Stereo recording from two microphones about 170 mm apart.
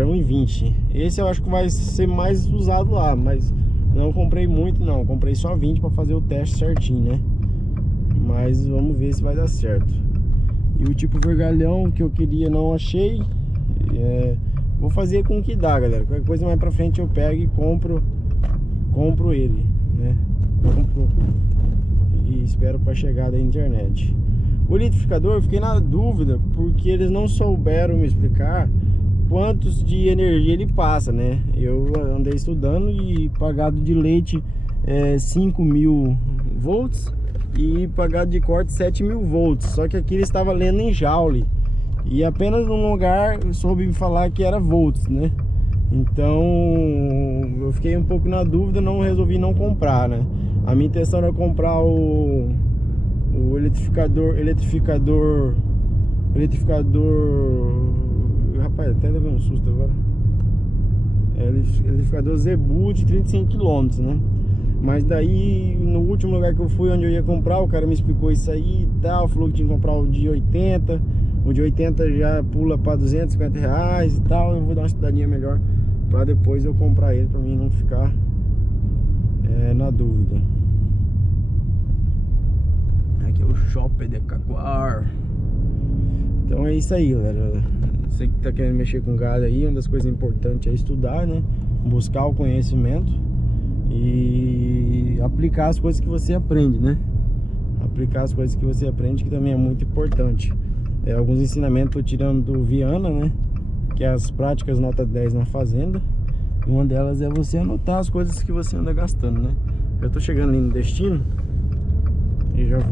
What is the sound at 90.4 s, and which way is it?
Speech, 65° left (ahead or behind).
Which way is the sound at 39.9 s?
70° left (ahead or behind).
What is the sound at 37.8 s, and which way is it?
Speech, 70° left (ahead or behind).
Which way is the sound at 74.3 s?
45° left (ahead or behind).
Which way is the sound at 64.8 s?
65° left (ahead or behind).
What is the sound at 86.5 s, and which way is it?
Speech, 55° left (ahead or behind).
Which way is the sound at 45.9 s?
50° left (ahead or behind).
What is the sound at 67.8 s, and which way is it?
Speech, 45° left (ahead or behind).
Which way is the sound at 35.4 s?
5° left (ahead or behind).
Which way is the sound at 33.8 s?
55° left (ahead or behind).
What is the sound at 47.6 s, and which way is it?
Speech, 65° left (ahead or behind).